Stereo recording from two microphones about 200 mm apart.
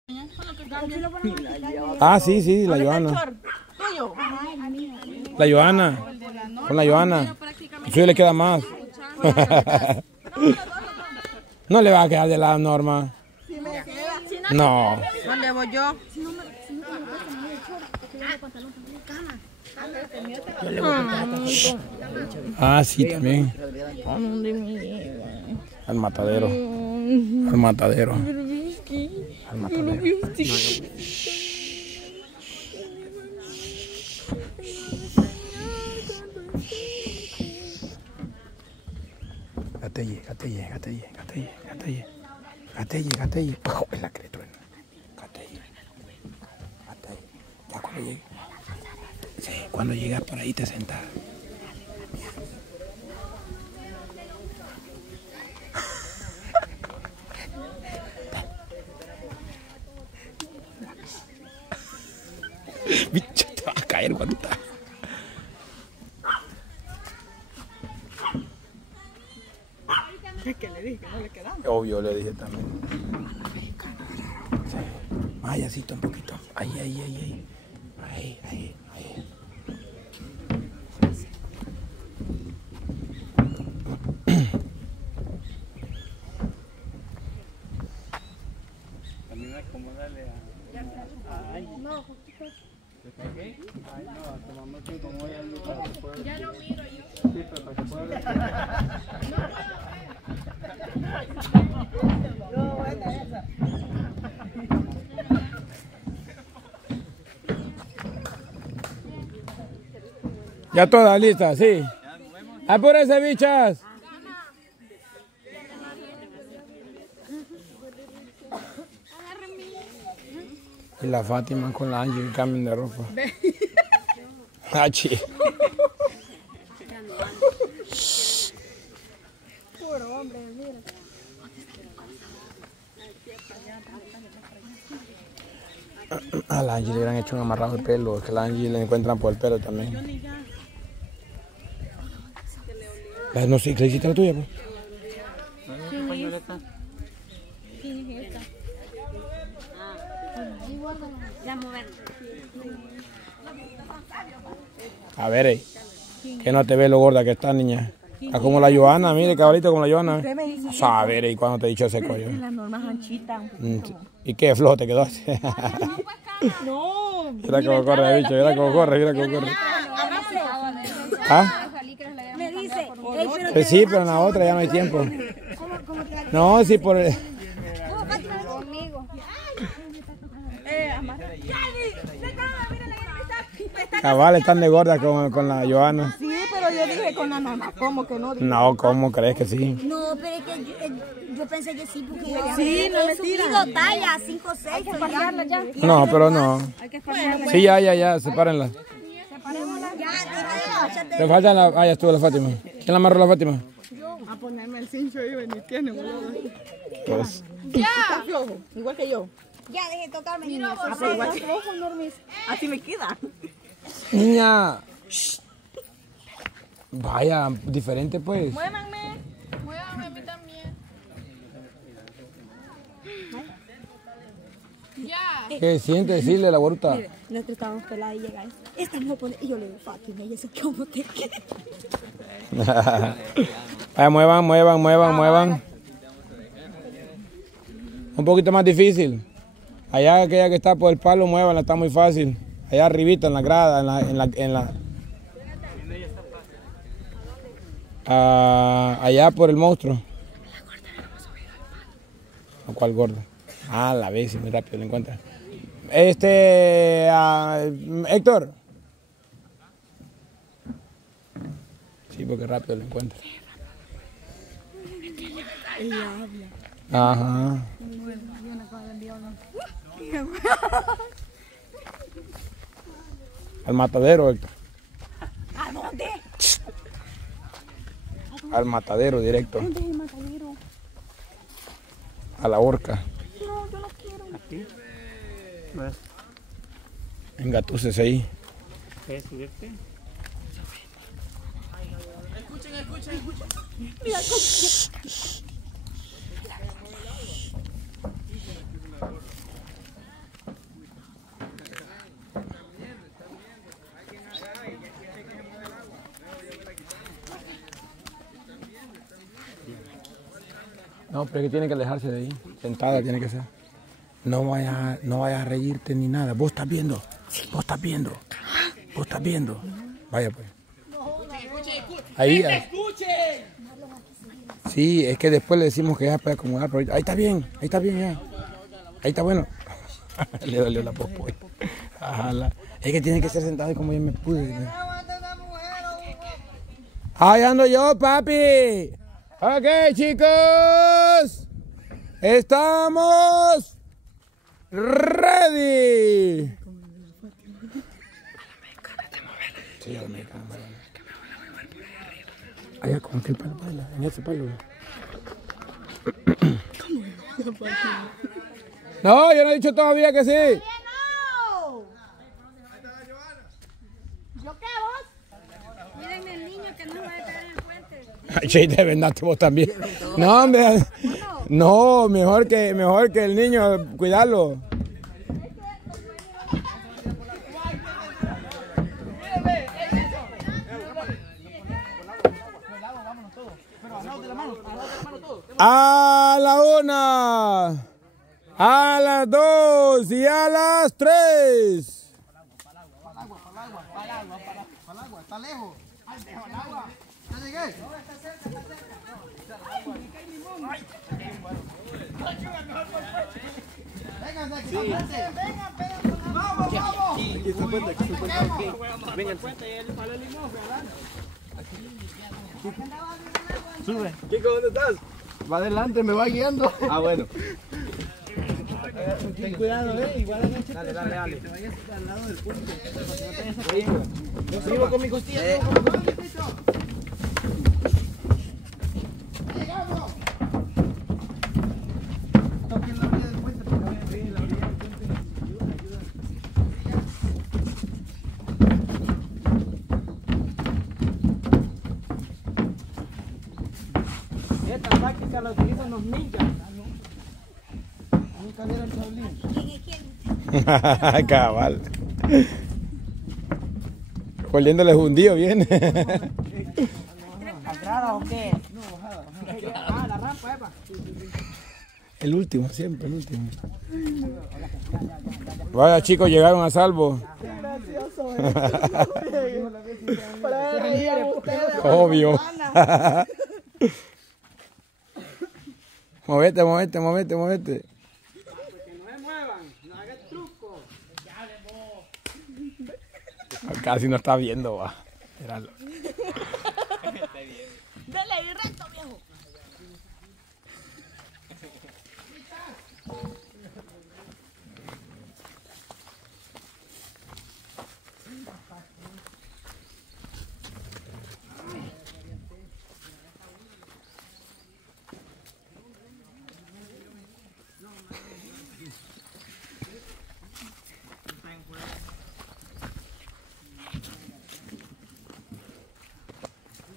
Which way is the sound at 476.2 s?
15° right (ahead or behind).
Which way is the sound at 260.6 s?
65° right (ahead or behind).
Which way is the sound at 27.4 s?
55° right (ahead or behind).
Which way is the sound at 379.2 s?
Centre (ahead or behind).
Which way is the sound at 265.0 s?
55° right (ahead or behind).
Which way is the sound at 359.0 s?
25° right (ahead or behind).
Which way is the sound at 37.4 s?
10° left (ahead or behind).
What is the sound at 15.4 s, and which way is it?
Speech, 55° left (ahead or behind).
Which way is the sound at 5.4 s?
35° right (ahead or behind).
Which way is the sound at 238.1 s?
30° right (ahead or behind).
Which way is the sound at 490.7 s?
20° right (ahead or behind).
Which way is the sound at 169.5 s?
60° left (ahead or behind).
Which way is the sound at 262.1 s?
45° right (ahead or behind).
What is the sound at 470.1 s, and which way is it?
Speech, 15° right (ahead or behind).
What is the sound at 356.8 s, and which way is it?
Speech, 70° right (ahead or behind).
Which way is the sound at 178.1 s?
55° right (ahead or behind).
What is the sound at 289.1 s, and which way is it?
Speech, 35° left (ahead or behind).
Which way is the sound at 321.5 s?
20° left (ahead or behind).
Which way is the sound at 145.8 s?
20° left (ahead or behind).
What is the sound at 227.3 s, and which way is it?
Speech, 25° right (ahead or behind).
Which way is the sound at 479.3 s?
55° right (ahead or behind).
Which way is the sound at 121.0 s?
15° right (ahead or behind).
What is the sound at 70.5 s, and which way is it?
Speech, 40° left (ahead or behind).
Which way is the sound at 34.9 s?
15° right (ahead or behind).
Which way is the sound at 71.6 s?
15° right (ahead or behind).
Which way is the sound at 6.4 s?
45° right (ahead or behind).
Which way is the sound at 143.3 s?
30° right (ahead or behind).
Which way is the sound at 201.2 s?
40° right (ahead or behind).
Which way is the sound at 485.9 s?
35° right (ahead or behind).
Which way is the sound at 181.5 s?
55° left (ahead or behind).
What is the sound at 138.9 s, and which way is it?
Speech, 20° right (ahead or behind).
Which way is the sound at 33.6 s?
45° right (ahead or behind).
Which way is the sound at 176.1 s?
25° right (ahead or behind).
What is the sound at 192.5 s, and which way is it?
A man's voice, 40° right (ahead or behind).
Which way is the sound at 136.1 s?
15° right (ahead or behind).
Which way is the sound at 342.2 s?
15° right (ahead or behind).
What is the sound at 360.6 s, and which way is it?
Goat, 60° right (ahead or behind).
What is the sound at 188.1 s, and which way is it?
Speech, 15° right (ahead or behind).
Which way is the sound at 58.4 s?
20° right (ahead or behind).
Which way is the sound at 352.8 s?
10° right (ahead or behind).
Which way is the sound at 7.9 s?
30° right (ahead or behind).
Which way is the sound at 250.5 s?
65° right (ahead or behind).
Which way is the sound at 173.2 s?
35° right (ahead or behind).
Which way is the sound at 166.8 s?
30° right (ahead or behind).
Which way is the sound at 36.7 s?
5° right (ahead or behind).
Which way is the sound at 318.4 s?
20° right (ahead or behind).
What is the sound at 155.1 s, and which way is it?
Speech, 25° right (ahead or behind).